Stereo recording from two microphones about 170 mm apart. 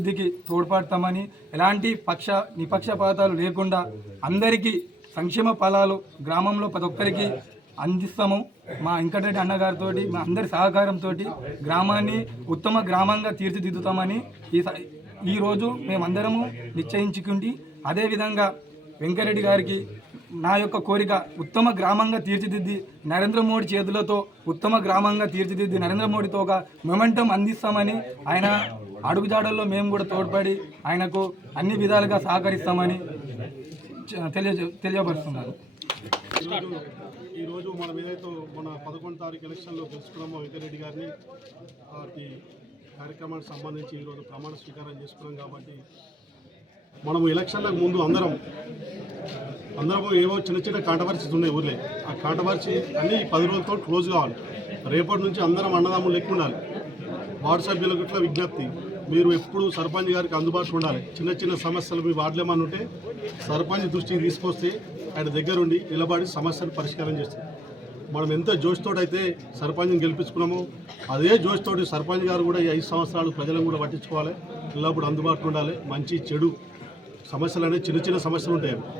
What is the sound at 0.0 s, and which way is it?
A man's voice, 10° right (ahead or behind).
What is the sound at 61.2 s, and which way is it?
A man's voice, 30° right (ahead or behind).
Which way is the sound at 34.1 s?
10° right (ahead or behind).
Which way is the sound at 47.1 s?
30° right (ahead or behind).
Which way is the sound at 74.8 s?
35° right (ahead or behind).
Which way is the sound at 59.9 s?
30° right (ahead or behind).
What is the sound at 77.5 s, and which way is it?
A man's voice, 35° right (ahead or behind).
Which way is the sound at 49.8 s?
35° right (ahead or behind).